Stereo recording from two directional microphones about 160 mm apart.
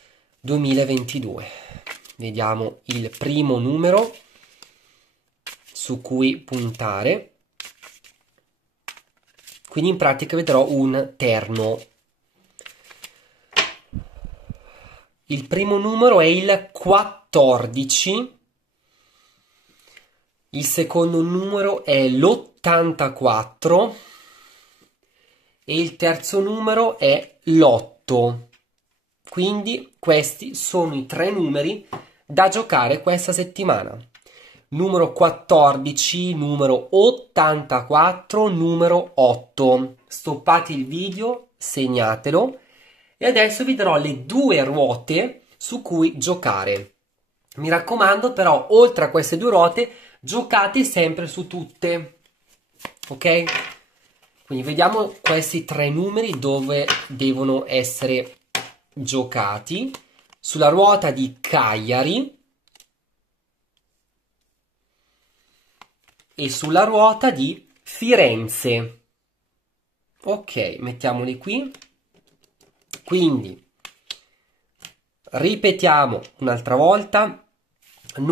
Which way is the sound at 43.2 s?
10° right (ahead or behind).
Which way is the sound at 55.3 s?
30° right (ahead or behind).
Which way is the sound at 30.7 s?
15° right (ahead or behind).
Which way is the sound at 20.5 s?
30° right (ahead or behind).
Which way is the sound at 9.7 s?
40° right (ahead or behind).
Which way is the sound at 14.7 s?
30° right (ahead or behind).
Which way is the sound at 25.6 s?
25° right (ahead or behind).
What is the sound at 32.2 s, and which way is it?
Speech, 15° right (ahead or behind).